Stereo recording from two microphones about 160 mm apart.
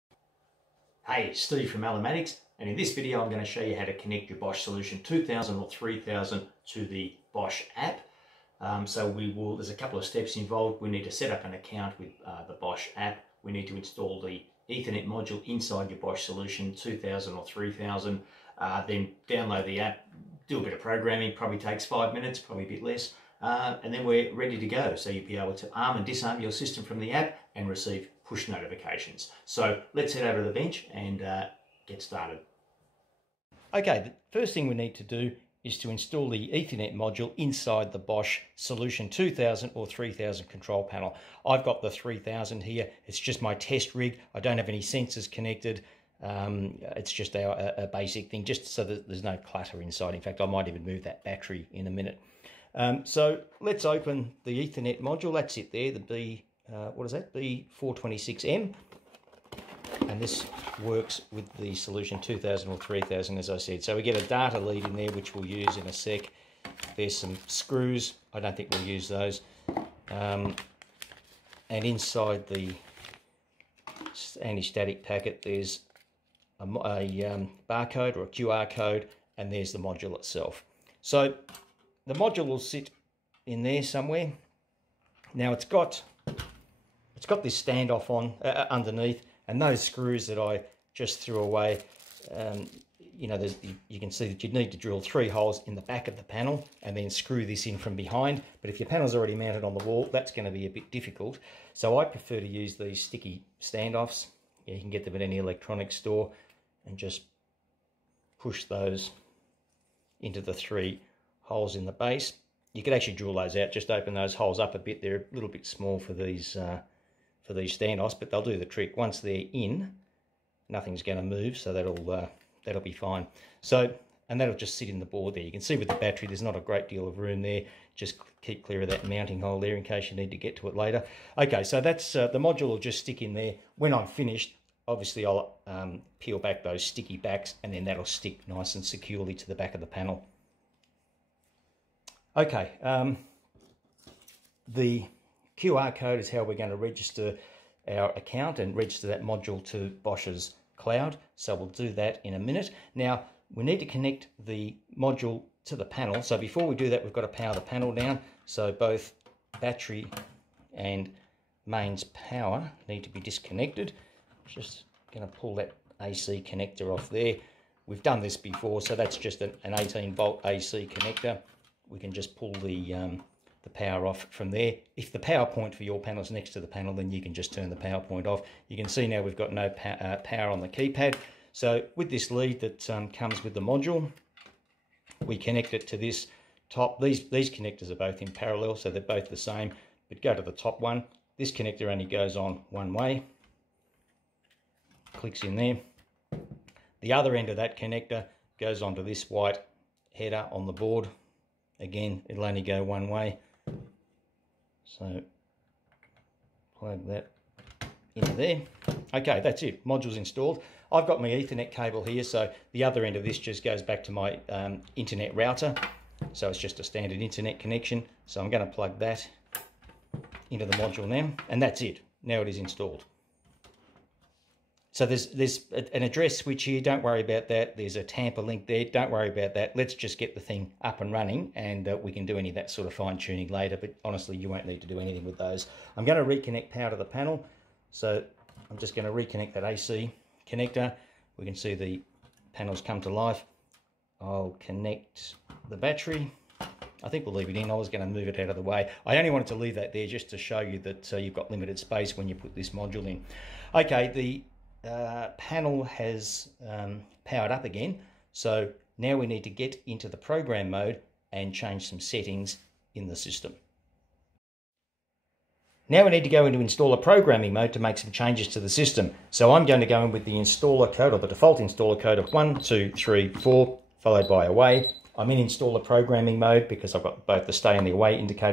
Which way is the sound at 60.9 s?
Centre (ahead or behind).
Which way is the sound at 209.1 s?
Centre (ahead or behind).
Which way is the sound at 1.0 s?
Centre (ahead or behind).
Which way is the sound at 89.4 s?
15° right (ahead or behind).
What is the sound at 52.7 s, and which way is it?
Speech, 10° left (ahead or behind).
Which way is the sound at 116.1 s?
5° left (ahead or behind).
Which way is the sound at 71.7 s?
Centre (ahead or behind).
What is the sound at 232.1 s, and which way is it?
Speech, 5° right (ahead or behind).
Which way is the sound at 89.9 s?
5° right (ahead or behind).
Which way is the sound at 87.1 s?
5° right (ahead or behind).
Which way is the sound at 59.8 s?
Centre (ahead or behind).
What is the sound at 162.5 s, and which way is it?
Speech, centre (ahead or behind).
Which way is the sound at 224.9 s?
Centre (ahead or behind).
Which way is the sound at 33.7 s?
5° left (ahead or behind).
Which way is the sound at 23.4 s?
Centre (ahead or behind).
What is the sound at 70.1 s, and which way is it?
Speech, centre (ahead or behind).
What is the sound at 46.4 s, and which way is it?
Speech, centre (ahead or behind).